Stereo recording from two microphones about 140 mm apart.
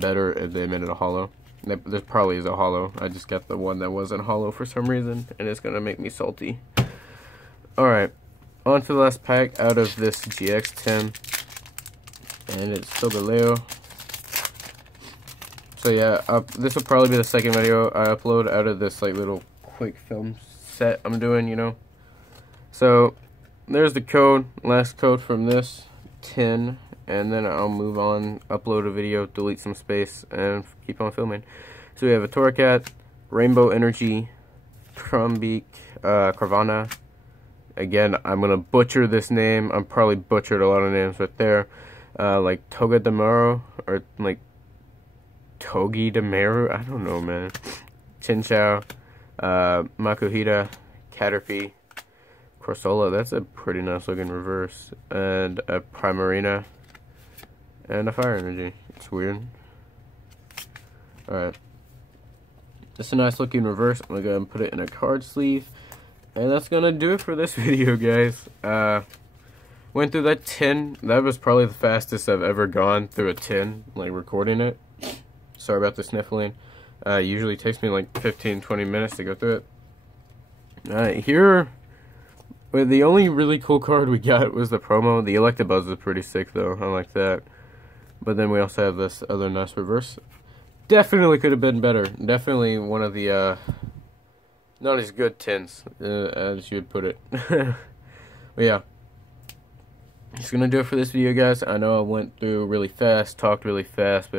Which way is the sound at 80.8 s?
15° right (ahead or behind).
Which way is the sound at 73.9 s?
30° right (ahead or behind).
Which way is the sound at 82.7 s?
20° right (ahead or behind).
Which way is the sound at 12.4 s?
35° right (ahead or behind).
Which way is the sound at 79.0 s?
15° right (ahead or behind).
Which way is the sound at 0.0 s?
30° right (ahead or behind).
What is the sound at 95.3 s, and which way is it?
Speech, 5° right (ahead or behind).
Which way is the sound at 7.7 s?
15° right (ahead or behind).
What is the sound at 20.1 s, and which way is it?
Speech, 10° left (ahead or behind).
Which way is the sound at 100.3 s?
5° right (ahead or behind).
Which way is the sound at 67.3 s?
15° right (ahead or behind).